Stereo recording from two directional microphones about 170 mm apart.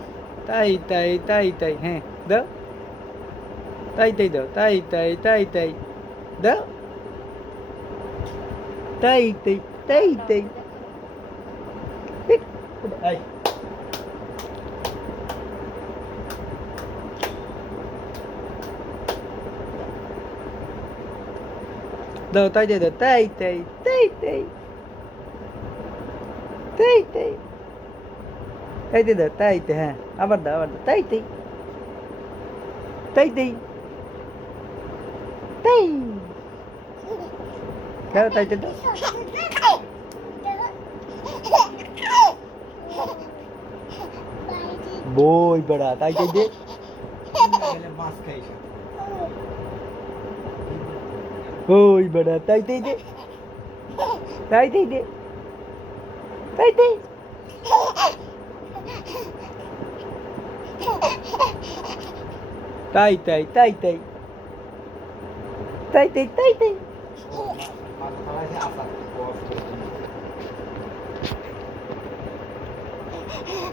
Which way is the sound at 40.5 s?
35° left (ahead or behind).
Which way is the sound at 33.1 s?
5° right (ahead or behind).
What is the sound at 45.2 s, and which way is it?
Speech, 15° right (ahead or behind).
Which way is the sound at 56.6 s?
10° right (ahead or behind).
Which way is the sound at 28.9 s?
Centre (ahead or behind).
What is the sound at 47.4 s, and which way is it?
Laughter, 5° left (ahead or behind).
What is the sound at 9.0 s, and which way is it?
Speech, 5° left (ahead or behind).